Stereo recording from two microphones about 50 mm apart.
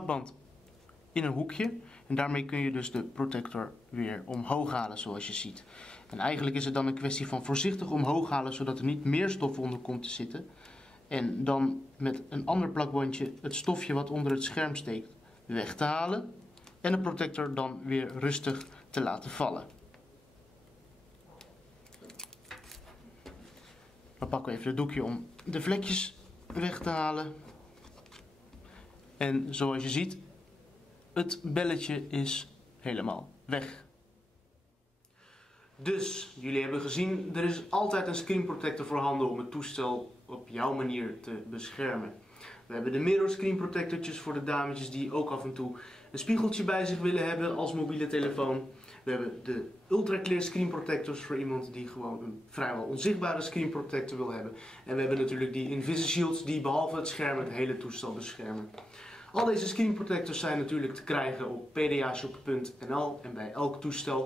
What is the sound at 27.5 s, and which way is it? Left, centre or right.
Shuffling cards, centre.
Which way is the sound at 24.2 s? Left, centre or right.
Centre.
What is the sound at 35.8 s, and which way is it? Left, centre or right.
Speech, centre.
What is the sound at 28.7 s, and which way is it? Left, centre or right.
A man's voice, centre.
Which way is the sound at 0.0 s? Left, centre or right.
Left.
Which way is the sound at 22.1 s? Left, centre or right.
Centre.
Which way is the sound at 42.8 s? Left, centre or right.
Centre.